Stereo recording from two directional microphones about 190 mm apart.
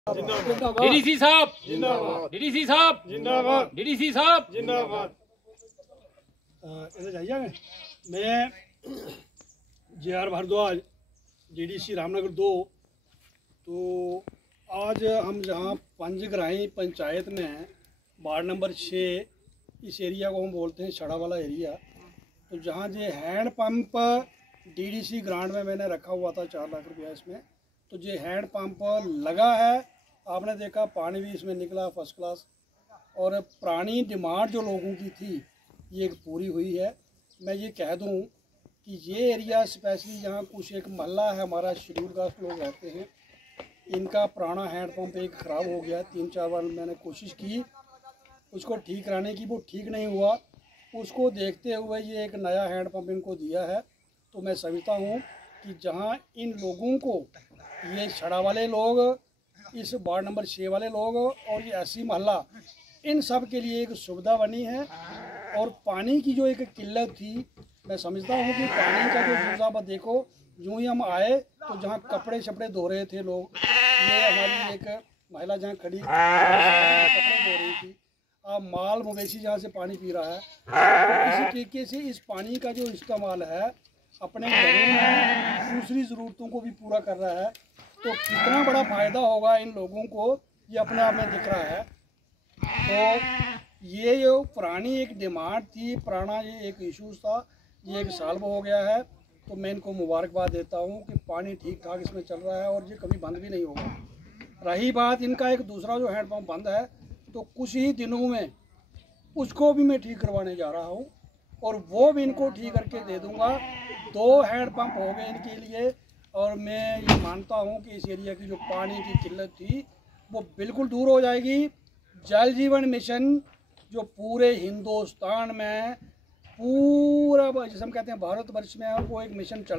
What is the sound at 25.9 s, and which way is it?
Speech, 5° right (ahead or behind).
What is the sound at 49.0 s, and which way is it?
Speech, centre (ahead or behind).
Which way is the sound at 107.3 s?
30° right (ahead or behind).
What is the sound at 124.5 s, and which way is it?
Speech, 30° right (ahead or behind).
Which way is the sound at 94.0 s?
10° right (ahead or behind).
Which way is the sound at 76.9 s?
40° right (ahead or behind).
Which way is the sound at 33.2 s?
30° right (ahead or behind).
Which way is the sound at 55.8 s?
5° right (ahead or behind).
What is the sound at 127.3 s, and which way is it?
Speech, 5° right (ahead or behind).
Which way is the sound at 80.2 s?
10° right (ahead or behind).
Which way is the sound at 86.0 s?
30° right (ahead or behind).